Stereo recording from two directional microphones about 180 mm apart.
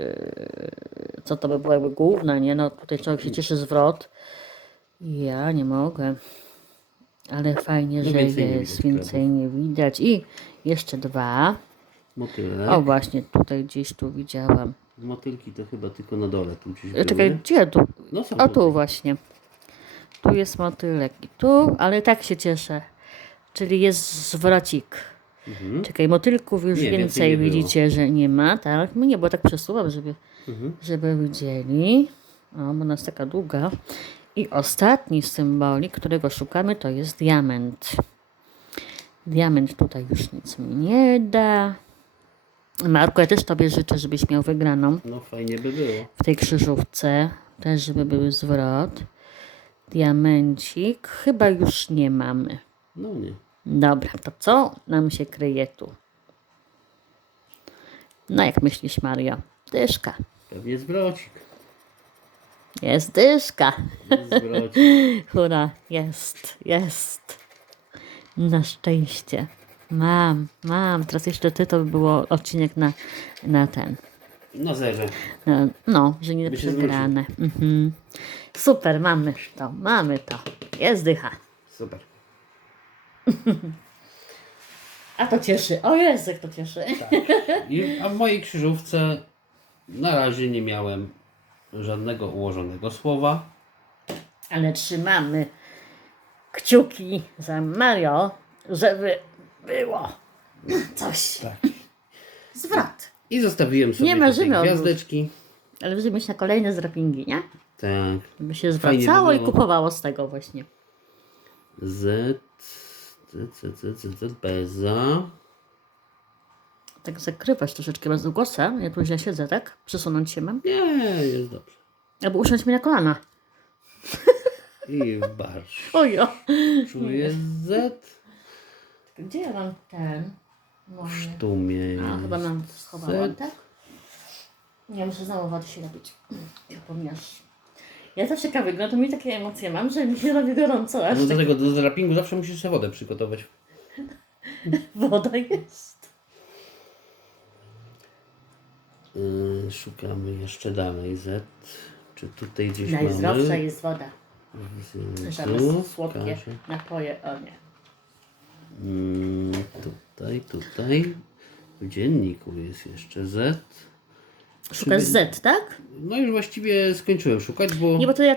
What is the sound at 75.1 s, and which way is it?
Speech, 30° right (ahead or behind).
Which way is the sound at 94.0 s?
35° right (ahead or behind).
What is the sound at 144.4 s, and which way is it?
Speech, 15° right (ahead or behind).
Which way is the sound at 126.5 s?
30° right (ahead or behind).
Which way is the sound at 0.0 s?
25° right (ahead or behind).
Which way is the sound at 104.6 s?
50° left (ahead or behind).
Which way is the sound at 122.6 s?
20° right (ahead or behind).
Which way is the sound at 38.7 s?
35° right (ahead or behind).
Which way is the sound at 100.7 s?
20° right (ahead or behind).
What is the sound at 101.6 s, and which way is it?
Speech, 35° right (ahead or behind).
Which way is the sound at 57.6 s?
35° right (ahead or behind).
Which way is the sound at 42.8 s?
35° right (ahead or behind).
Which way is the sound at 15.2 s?
55° left (ahead or behind).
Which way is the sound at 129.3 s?
50° right (ahead or behind).